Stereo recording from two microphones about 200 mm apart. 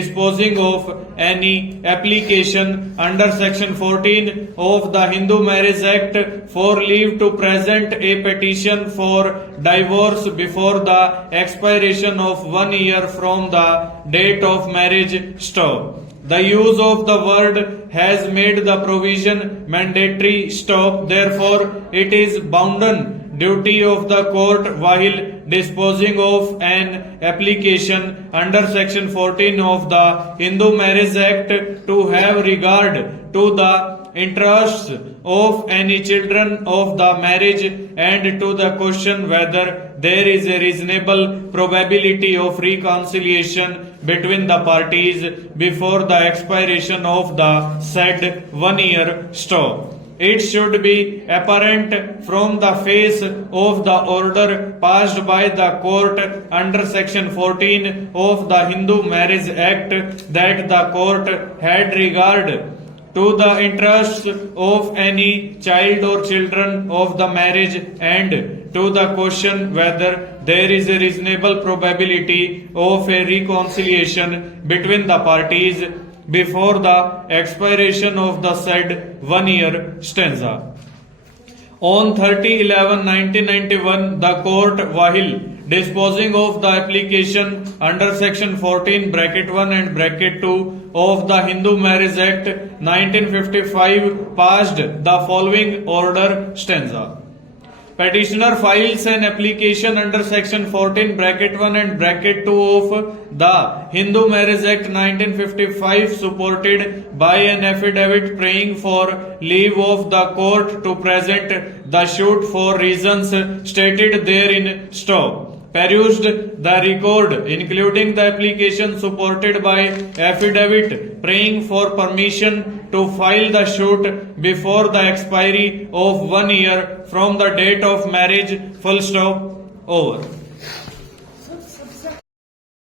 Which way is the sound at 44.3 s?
35° right (ahead or behind).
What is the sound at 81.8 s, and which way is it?
A man's voice, 35° right (ahead or behind).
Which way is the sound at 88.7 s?
35° right (ahead or behind).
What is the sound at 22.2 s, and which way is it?
Mantra, 30° right (ahead or behind).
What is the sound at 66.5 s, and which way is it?
A man's voice, 35° right (ahead or behind).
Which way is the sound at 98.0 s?
35° right (ahead or behind).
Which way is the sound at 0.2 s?
30° right (ahead or behind).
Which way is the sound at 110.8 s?
30° right (ahead or behind).